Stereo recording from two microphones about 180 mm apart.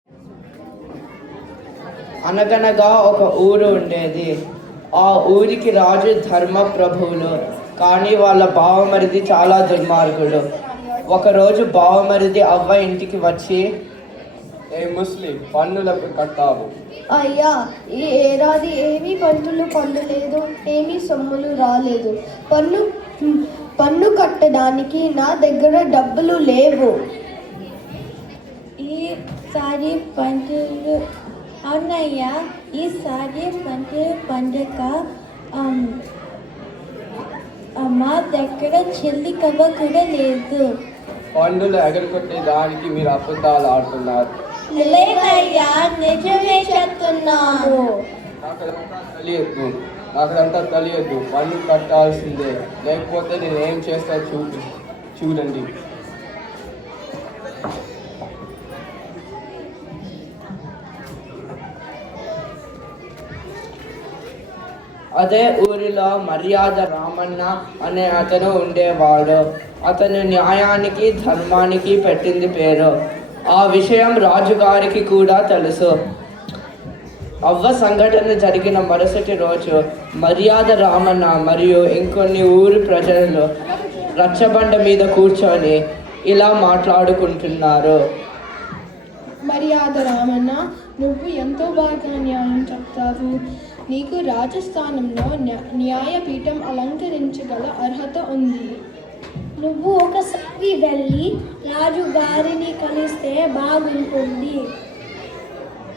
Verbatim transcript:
అనగనగా ఒక ఊరు ఉండేది. ఆ ఊరికి రాజు ధర్మ ప్రభువులు, కానీ వాళ్ళ బావమరిది చాలా దుర్మార్గుడు. ఒకరోజు బావమరిది అవ్వ ఇంటికి వచ్చి, ఏ ముస్లిం, పన్నులకు కట్టావు. అయ్యా, ఈ ఏడాది ఏమీ పన్నులు పన్నులేదు, ఏమీ సొమ్ములు రాలేదు. పన్ను పన్ను కట్టడానికి నా దగ్గర డబ్బులు లేవు. ఈసారి పంటలు అవునయ్యా, ఈసారి పంటలు పండగ మా దగ్గర చెల్లి కవ్వ కూడా లేదు. పండులు ఎగరగొట్టే దానికి మీరు అబద్ధాలు ఆడుతున్నారు. లేదయ్యా, నిజమే చెప్తున్నాను. నాకదంతా తెలియదు నాకదంతా తెలియదు పన్ను కట్టాల్సిందే, లేకపోతే నేనేం చేస్తా చూ చూడండి. అదే ఊరిలో మర్యాద రామన్న అనే అతను ఉండేవాడు. అతను న్యాయానికి ధర్మానికి పెట్టింది పేరు. ఆ విషయం రాజుగారికి కూడా తెలుసు. అవ్వ సంఘటన జరిగిన మరుసటి రోజు మర్యాద రామన్న మరియు ఇంకొన్ని ఊరి ప్రజలు రచ్చబండ మీద కూర్చొని ఇలా మాట్లాడుకుంటున్నారు. మర్యాద రామన్న, నువ్వు ఎంతో బాగా న్యాయం చెప్తావు. నీకు రాజస్థానంలో న్యాయపీఠం అలంకరించగల అర్హత ఉంది. నువ్వు ఒకసారి వెళ్ళి రాజుగారిని కలిస్తే బాగుంటుంది.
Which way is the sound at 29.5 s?
30° left (ahead or behind).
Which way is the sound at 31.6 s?
25° left (ahead or behind).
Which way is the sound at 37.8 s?
30° left (ahead or behind).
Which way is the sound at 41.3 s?
30° left (ahead or behind).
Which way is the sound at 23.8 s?
25° left (ahead or behind).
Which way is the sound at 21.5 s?
25° left (ahead or behind).